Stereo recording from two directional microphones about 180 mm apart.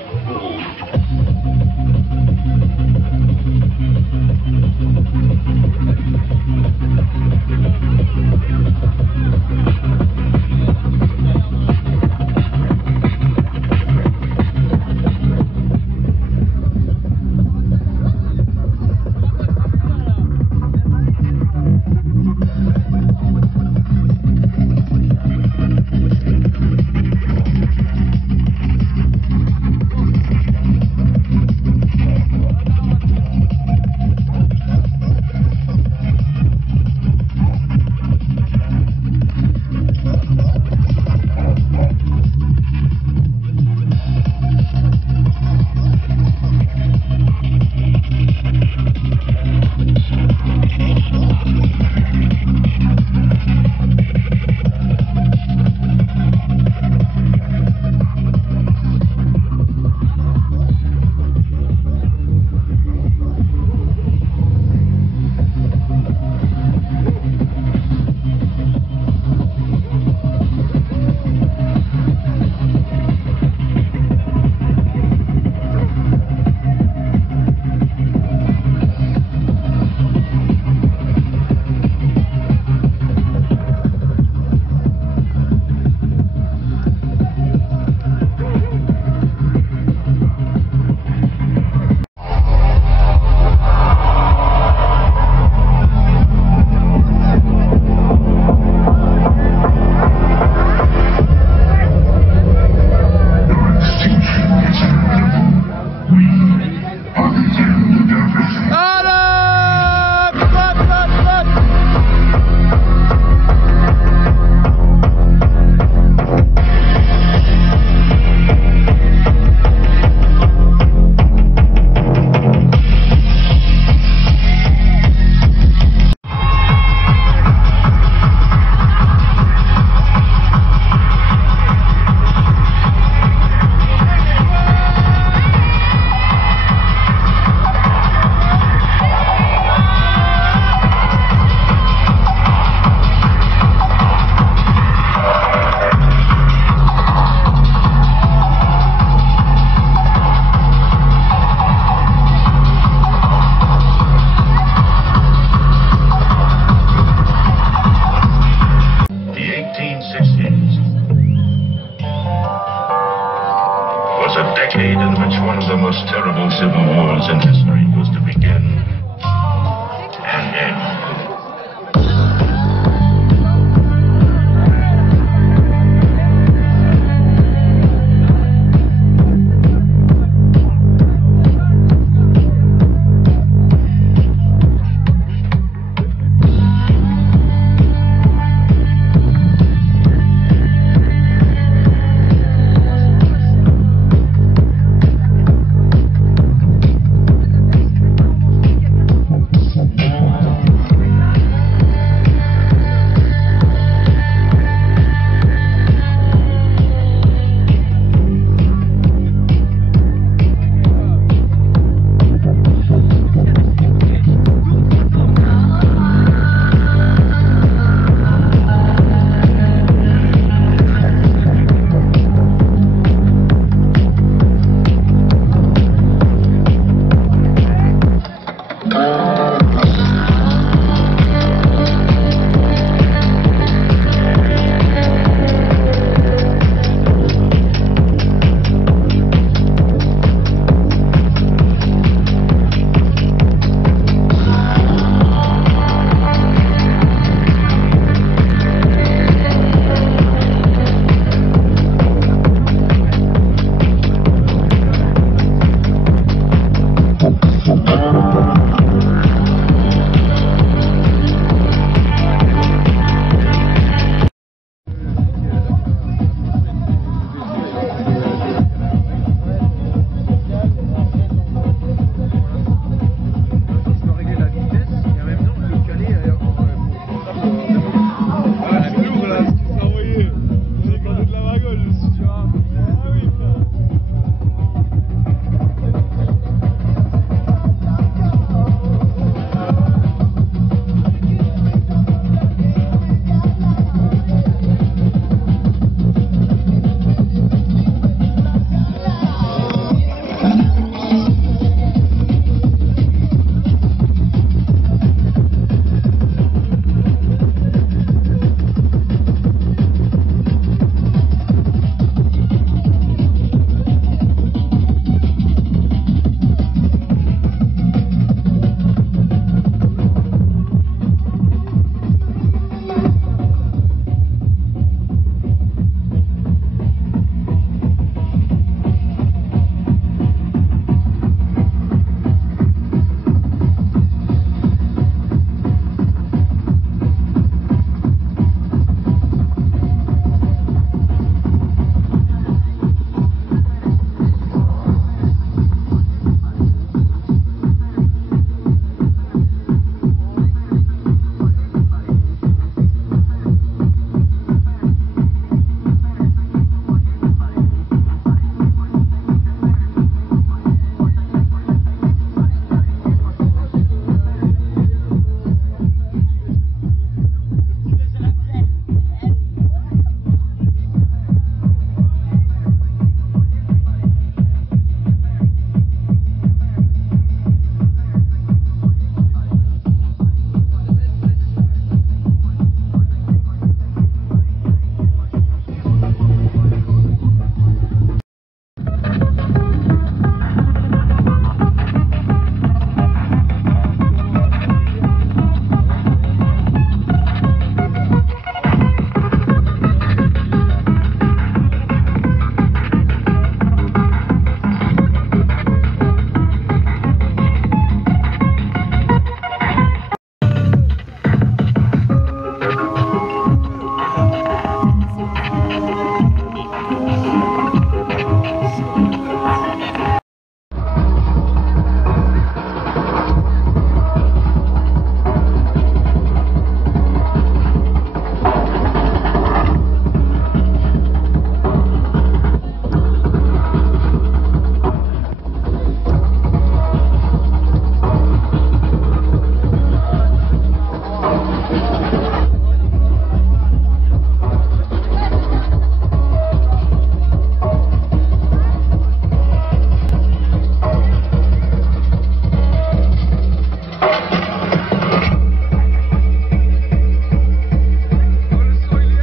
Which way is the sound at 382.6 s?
Centre (ahead or behind).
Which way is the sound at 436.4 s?
Centre (ahead or behind).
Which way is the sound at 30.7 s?
Centre (ahead or behind).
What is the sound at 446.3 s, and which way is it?
Music, 15° left (ahead or behind).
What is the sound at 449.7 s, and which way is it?
Music, centre (ahead or behind).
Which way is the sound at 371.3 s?
Centre (ahead or behind).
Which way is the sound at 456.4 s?
60° left (ahead or behind).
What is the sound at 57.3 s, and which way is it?
Music, 15° right (ahead or behind).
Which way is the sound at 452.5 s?
35° left (ahead or behind).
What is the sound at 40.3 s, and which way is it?
Music, centre (ahead or behind).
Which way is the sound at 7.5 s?
15° left (ahead or behind).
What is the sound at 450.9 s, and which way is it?
Music, 15° left (ahead or behind).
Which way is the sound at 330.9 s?
Centre (ahead or behind).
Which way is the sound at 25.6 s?
Centre (ahead or behind).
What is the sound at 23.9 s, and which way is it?
Music, centre (ahead or behind).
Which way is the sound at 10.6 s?
20° left (ahead or behind).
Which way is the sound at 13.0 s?
Centre (ahead or behind).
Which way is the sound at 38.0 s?
Centre (ahead or behind).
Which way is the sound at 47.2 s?
Centre (ahead or behind).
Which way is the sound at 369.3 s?
Centre (ahead or behind).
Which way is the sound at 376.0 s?
Centre (ahead or behind).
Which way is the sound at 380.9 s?
Centre (ahead or behind).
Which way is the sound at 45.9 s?
15° right (ahead or behind).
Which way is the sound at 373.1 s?
Centre (ahead or behind).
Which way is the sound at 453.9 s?
35° left (ahead or behind).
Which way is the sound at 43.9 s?
Centre (ahead or behind).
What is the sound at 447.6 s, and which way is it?
Music, 15° left (ahead or behind).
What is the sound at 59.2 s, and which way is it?
Music, 35° right (ahead or behind).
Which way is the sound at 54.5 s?
Centre (ahead or behind).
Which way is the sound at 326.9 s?
Centre (ahead or behind).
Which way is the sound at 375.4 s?
20° right (ahead or behind).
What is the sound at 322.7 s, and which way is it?
Music, centre (ahead or behind).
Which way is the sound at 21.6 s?
Centre (ahead or behind).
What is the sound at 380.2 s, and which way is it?
Music, 15° right (ahead or behind).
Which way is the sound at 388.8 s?
20° left (ahead or behind).